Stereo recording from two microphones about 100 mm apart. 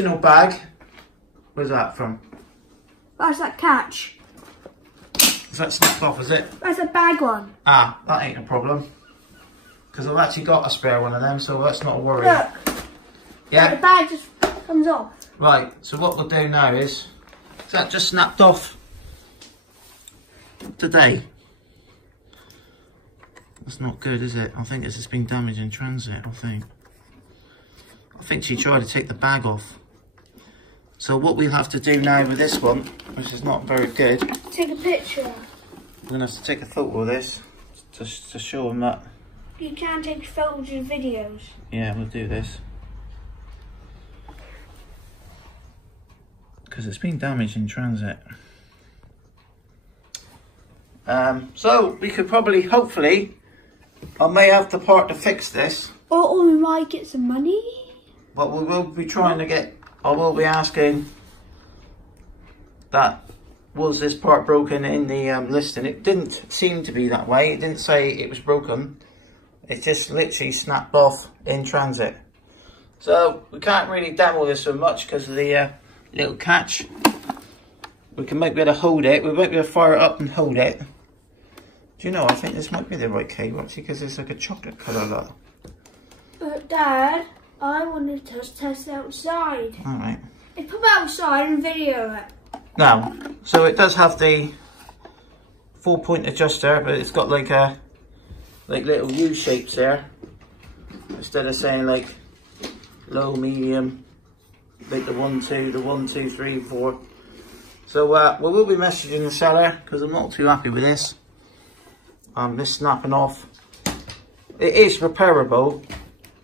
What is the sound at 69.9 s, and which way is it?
Speech, 30° right (ahead or behind).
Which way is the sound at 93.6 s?
30° right (ahead or behind).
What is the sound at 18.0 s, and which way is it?
Speech, 75° right (ahead or behind).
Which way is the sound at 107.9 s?
30° right (ahead or behind).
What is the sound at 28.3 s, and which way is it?
Speech, 45° right (ahead or behind).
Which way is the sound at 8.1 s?
20° right (ahead or behind).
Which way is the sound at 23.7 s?
45° right (ahead or behind).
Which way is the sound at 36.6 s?
25° right (ahead or behind).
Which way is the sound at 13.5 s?
45° right (ahead or behind).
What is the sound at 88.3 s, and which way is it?
A woman's voice, 60° right (ahead or behind).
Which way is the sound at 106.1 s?
25° left (ahead or behind).